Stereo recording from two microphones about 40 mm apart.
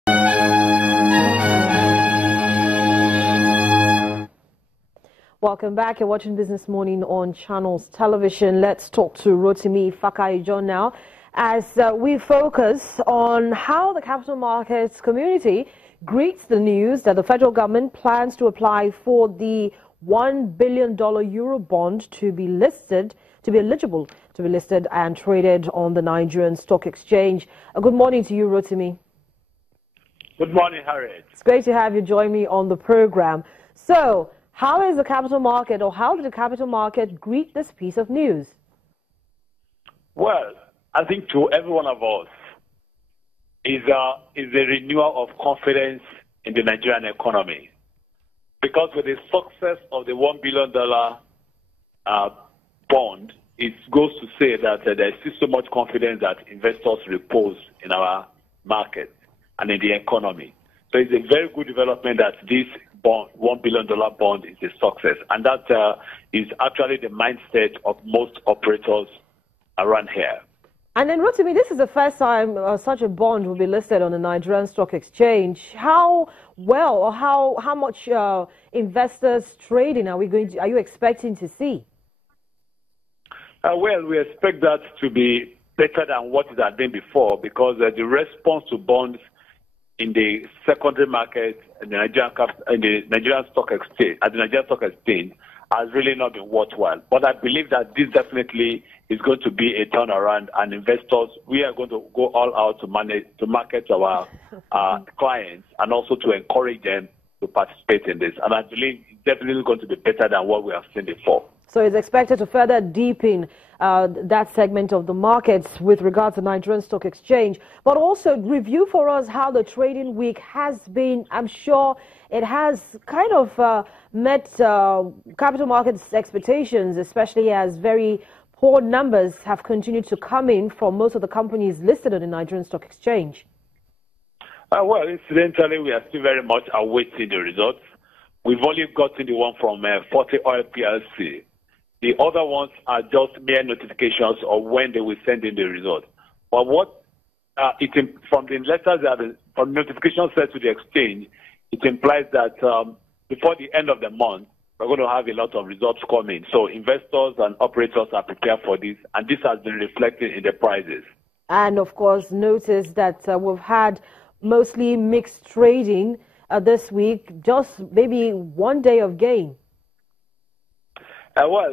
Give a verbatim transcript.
Welcome back. You're watching Business Morning on Channels Television. Let's talk to Rotimi Fakayi-John now as uh, we focus on how the capital markets community greets the news that the federal government plans to apply for the one billion dollar euro bond to be listed, to be eligible to be listed and traded on the Nigerian Stock Exchange. Uh, good morning to you, Rotimi. Good morning, Harriet. It's great to have you join me on the program. So, how is the capital market, or how did the capital market greet this piece of news? Well, I think to every one of us is a, is a renewal of confidence in the Nigerian economy. Because with the success of the one billion dollar uh, bond, it goes to say that uh, there is still so much confidence that investors repose in our market and in the economy. So it's a very good development that this bond, one billion dollar bond is a success. And that uh, is actually the mindset of most operators around here. And then, Rotimi, this is the first time uh, such a bond will be listed on the Nigerian Stock Exchange. How well, or how how much uh, investors trading are we going to, are you expecting to see? Uh, well, we expect that to be better than what it had been before, because uh, the response to bonds in the secondary market, in the Nigerian, in the Nigerian Stock Exchange, at the Nigerian Stock Exchange, has really not been worthwhile. But I believe that this definitely is going to be a turnaround, and investors, we are going to go all out to manage, to market our uh, clients, and also to encourage them to participate in this. And I believe it's definitely going to be better than what we have seen before. So it's expected to further deepen uh, that segment of the markets with regards to Nigerian Stock Exchange, but also review for us how the trading week has been. I'm sure it has kind of uh, met uh, capital markets expectations, especially as very poor numbers have continued to come in from most of the companies listed on the Nigerian Stock Exchange. Uh, well, incidentally, we are still very much awaiting the results. We've only gotten the one from uh, forty Oil P L C. The other ones are just mere notifications of when they will send in the result. But what uh, it from the letters that are, from notifications sent to the exchange, it implies that um, before the end of the month, we're going to have a lot of results coming. So investors and operators are prepared for this, and this has been reflected in the prices. And of course, notice that uh, we've had mostly mixed trading uh, this week, just maybe one day of gain. Uh, well,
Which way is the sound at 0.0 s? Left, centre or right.
Right.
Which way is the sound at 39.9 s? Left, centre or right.
Right.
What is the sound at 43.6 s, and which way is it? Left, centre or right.
A man's voice, right.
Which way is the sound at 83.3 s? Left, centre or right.
Right.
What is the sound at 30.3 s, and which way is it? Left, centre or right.
Speech, right.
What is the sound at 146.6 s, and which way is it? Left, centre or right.
A man's voice, right.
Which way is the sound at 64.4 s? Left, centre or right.
Right.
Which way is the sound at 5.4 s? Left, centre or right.
Right.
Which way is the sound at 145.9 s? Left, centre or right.
Right.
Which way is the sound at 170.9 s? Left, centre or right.
Right.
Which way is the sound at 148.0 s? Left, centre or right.
Right.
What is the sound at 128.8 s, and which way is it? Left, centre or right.
A man's voice, right.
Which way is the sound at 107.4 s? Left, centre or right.
Right.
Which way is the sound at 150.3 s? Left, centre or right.
Right.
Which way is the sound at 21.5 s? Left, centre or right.
Right.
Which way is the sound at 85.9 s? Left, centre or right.
Right.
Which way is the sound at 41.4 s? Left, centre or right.
Right.